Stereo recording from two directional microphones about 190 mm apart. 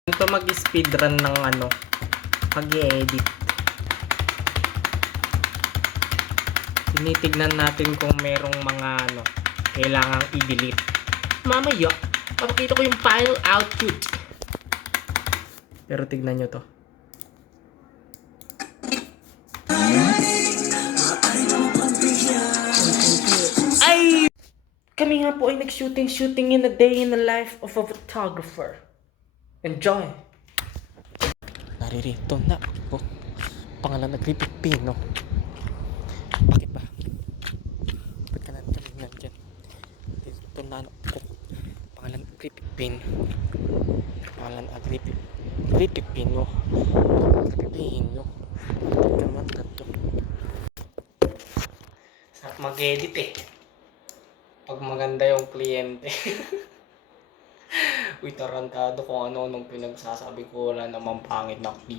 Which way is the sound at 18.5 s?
5° left (ahead or behind).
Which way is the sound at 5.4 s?
35° left (ahead or behind).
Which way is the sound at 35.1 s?
35° right (ahead or behind).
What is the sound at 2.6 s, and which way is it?
Speech, 35° left (ahead or behind).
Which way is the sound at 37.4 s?
35° right (ahead or behind).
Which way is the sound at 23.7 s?
Centre (ahead or behind).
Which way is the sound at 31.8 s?
55° left (ahead or behind).